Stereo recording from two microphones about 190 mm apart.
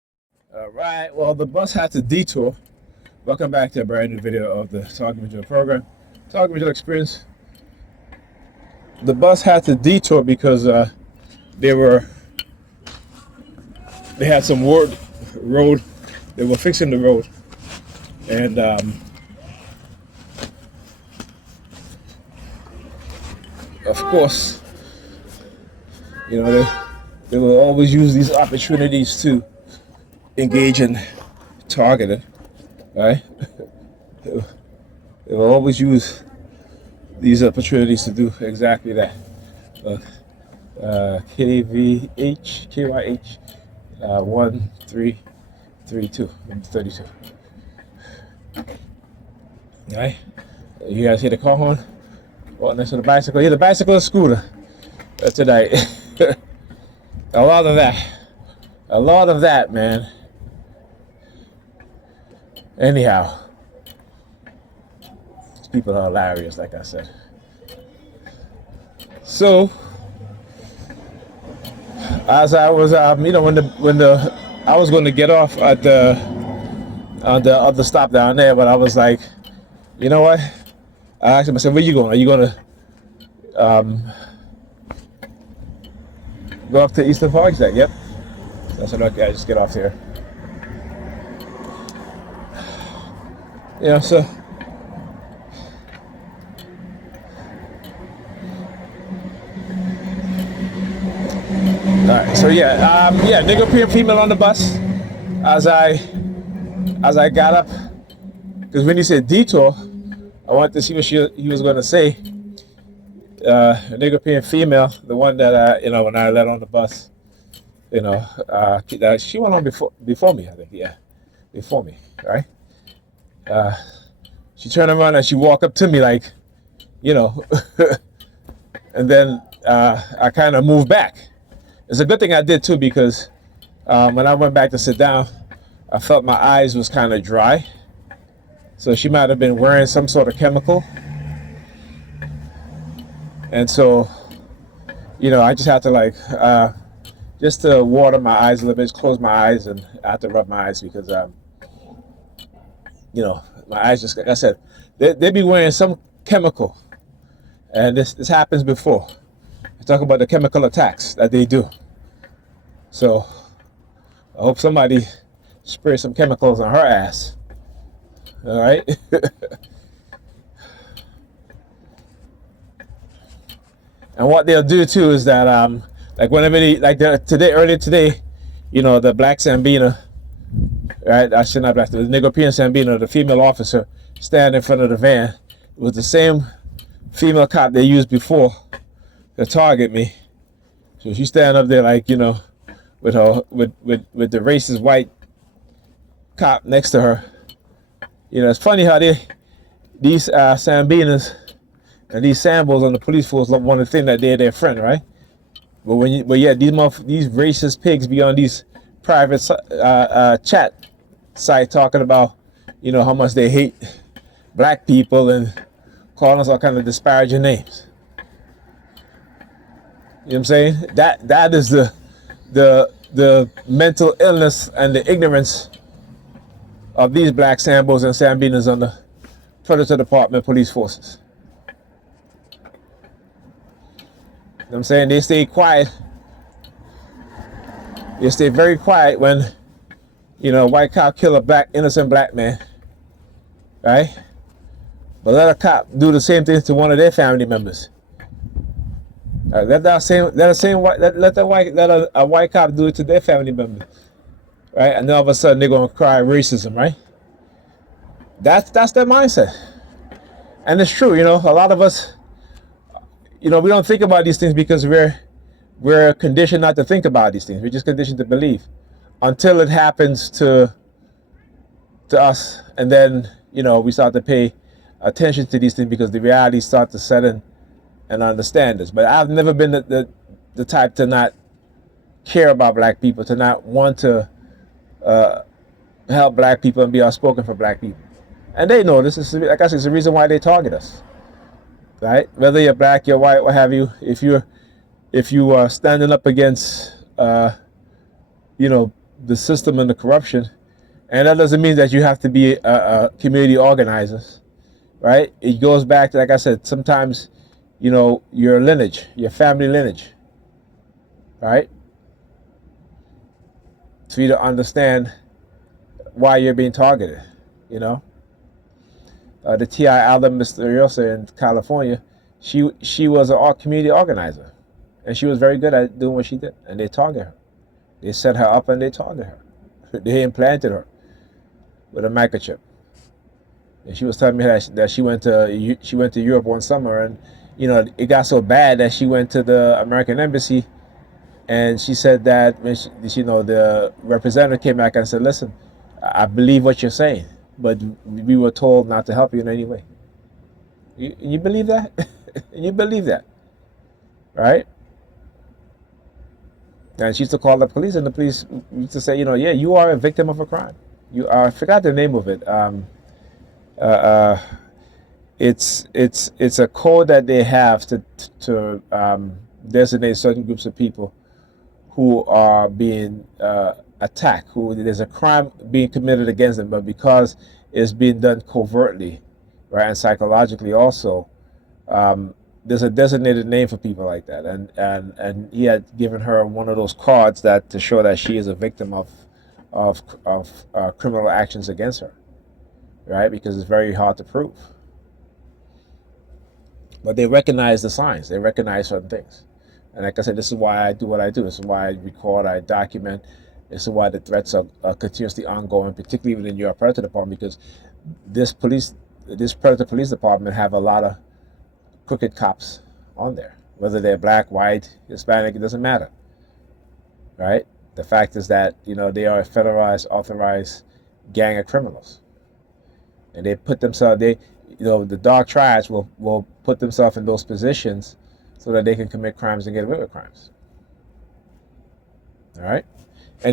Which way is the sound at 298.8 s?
75° right (ahead or behind).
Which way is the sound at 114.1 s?
70° right (ahead or behind).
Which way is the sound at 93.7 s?
65° right (ahead or behind).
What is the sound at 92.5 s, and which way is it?
Gasp, 70° right (ahead or behind).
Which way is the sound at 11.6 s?
60° right (ahead or behind).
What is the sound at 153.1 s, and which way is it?
Speech, 65° right (ahead or behind).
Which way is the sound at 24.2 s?
70° right (ahead or behind).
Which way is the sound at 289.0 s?
70° right (ahead or behind).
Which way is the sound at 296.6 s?
70° right (ahead or behind).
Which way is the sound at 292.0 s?
70° right (ahead or behind).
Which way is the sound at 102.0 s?
60° right (ahead or behind).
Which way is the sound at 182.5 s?
75° right (ahead or behind).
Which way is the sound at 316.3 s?
70° right (ahead or behind).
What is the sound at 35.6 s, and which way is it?
A man's voice, 65° right (ahead or behind).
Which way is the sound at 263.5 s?
70° right (ahead or behind).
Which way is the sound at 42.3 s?
70° right (ahead or behind).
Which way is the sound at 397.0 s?
65° right (ahead or behind).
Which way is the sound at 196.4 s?
65° right (ahead or behind).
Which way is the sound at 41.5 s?
20° right (ahead or behind).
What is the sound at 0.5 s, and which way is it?
A man's voice, 65° right (ahead or behind).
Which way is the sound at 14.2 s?
45° right (ahead or behind).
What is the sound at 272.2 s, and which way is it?
A man's voice, 65° right (ahead or behind).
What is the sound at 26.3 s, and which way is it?
A man's voice, 70° right (ahead or behind).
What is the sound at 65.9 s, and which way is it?
A man's voice, 70° right (ahead or behind).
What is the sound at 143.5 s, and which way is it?
Speech, 70° right (ahead or behind).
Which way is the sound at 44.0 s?
70° right (ahead or behind).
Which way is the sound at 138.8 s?
75° right (ahead or behind).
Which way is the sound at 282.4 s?
50° right (ahead or behind).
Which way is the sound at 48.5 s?
65° left (ahead or behind).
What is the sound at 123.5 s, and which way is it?
A man's voice, 75° right (ahead or behind).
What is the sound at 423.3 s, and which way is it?
Speech, 65° right (ahead or behind).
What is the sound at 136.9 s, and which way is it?
Speech, 70° right (ahead or behind).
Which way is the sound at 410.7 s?
65° right (ahead or behind).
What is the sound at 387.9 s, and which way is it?
Speech, 70° right (ahead or behind).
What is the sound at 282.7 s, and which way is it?
Speech, 70° right (ahead or behind).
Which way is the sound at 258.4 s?
60° right (ahead or behind).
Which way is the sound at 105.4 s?
70° right (ahead or behind).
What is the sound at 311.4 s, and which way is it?
Speech, 70° right (ahead or behind).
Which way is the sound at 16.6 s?
50° right (ahead or behind).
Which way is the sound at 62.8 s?
70° right (ahead or behind).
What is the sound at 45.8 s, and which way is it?
A man's voice, 75° right (ahead or behind).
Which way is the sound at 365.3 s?
70° right (ahead or behind).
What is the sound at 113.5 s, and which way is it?
Speech, 75° right (ahead or behind).